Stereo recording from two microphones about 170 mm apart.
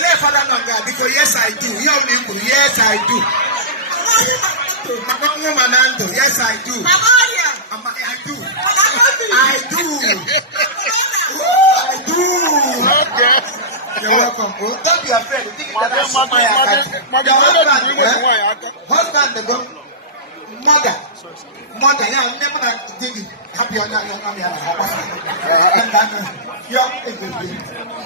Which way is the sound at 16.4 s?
65° left (ahead or behind).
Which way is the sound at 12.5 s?
60° left (ahead or behind).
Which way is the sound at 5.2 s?
90° left.